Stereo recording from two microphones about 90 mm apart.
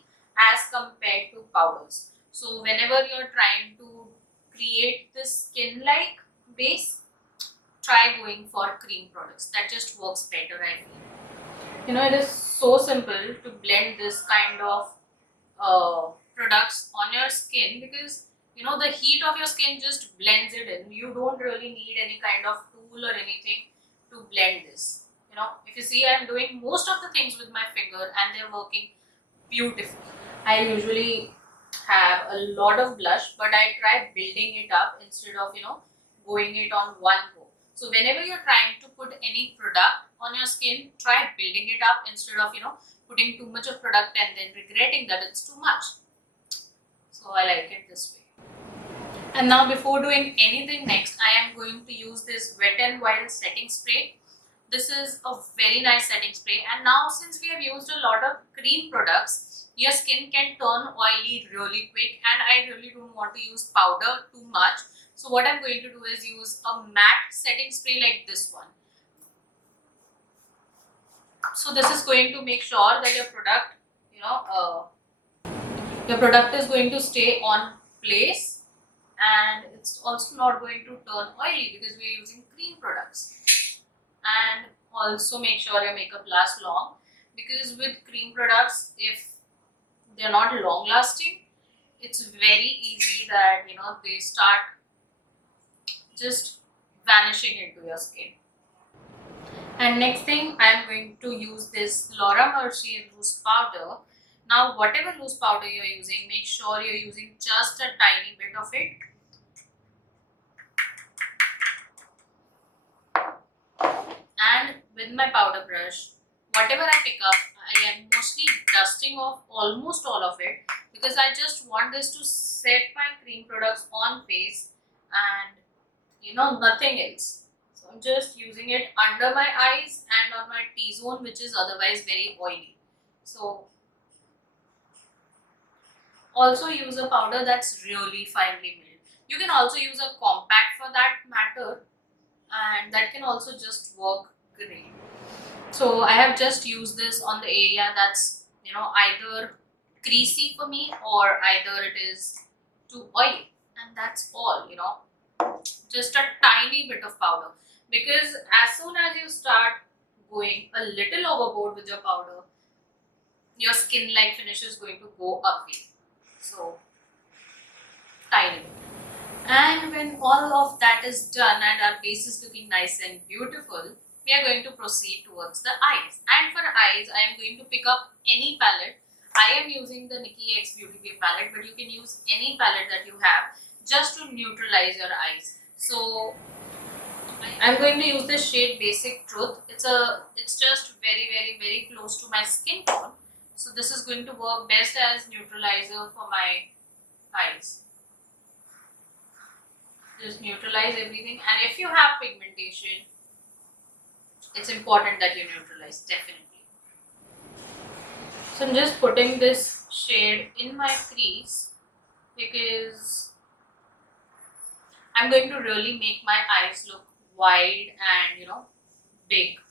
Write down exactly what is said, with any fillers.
as compared to powders. So whenever you're trying to create this skin-like base, try going for cream products. That just works better, I feel. You know, it is so simple to blend this kind of uh, products on your skin, because you know the heat of your skin just blends it in. You don't really need any kind of tool or anything to blend this. You know, if you see, I'm doing most of the things with my finger and they're working beautifully. I usually have a lot of blush, but I try building it up instead of, you know, going it on one go. So whenever you're trying to put any product on your skin, try building it up instead of, you know, putting too much of product and then regretting that it's too much. So I like it this way. And now before doing anything next, I am going to use this Wet n Wild setting spray. This is a very nice setting spray, and now since we have used a lot of cream products, your skin can turn oily really quick, and I really don't want to use powder too much. So what I'm going to do is use a matte setting spray like this one. So this is going to make sure that your product, you know, uh, your product is going to stay on place, and it's also not going to turn oily because we're using cream products. And also make sure your makeup lasts long, because with cream products, if they're not long lasting, it's very easy that, you know, they start just vanishing into your skin. And next thing, I am going to use this Laura Mercier loose powder. Now whatever loose powder you're using, make sure you're using just a tiny bit of it. And with my powder brush, whatever I pick up, I am mostly dusting off almost all of it, because I just want this to set my cream products on face and, you know, nothing else. So I'm just using it under my eyes and on my T-zone, which is otherwise very oily. So also use a powder that's really finely milled. You can also use a compact for that matter, and that can also just work great. So I have just used this on the area that's, you know, either creasy for me or either it is too oily, and that's all, you know, just a tiny bit of powder, because as soon as you start going a little overboard with your powder, your skin like finish is going to go away. So tiny bit. And when all of that is done and our base is looking nice and beautiful, we are going to proceed towards the eyes. And for eyes, I am going to pick up any palette. I am using the Nikki X Beauty Bay palette, but you can use any palette that you have just to neutralize your eyes. So I'm going to use the shade Basic Truth. It's a, it's just very, very, very close to my skin tone. So this is going to work best as neutralizer for my eyes. Just neutralize everything, and if you have pigmentation, it's important that you neutralize, definitely. So I'm just putting this shade in my crease because I'm going to really make my eyes look wide and, you know, big.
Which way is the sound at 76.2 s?
15° left (ahead or behind).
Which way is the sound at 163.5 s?
10° left (ahead or behind).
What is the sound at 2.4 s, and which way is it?
A woman's voice, 15° left (ahead or behind).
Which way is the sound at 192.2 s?
10° left (ahead or behind).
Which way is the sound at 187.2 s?
15° left (ahead or behind).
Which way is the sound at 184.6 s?
15° left (ahead or behind).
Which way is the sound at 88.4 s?
15° left (ahead or behind).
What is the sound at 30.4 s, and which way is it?
A woman's voice, 20° left (ahead or behind).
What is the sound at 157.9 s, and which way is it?
A woman's voice, 20° left (ahead or behind).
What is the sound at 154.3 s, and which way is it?
A woman's voice, 10° left (ahead or behind).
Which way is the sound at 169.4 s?
15° left (ahead or behind).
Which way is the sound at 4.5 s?
20° left (ahead or behind).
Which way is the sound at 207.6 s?
20° right (ahead or behind).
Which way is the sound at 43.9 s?
20° left (ahead or behind).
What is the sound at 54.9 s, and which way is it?
A woman's voice, 15° left (ahead or behind).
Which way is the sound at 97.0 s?
10° left (ahead or behind).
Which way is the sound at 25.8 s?
15° left (ahead or behind).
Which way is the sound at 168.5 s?
20° right (ahead or behind).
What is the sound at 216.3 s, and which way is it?
A woman's voice, 10° left (ahead or behind).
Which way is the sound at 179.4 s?
15° left (ahead or behind).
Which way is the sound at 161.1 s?
20° left (ahead or behind).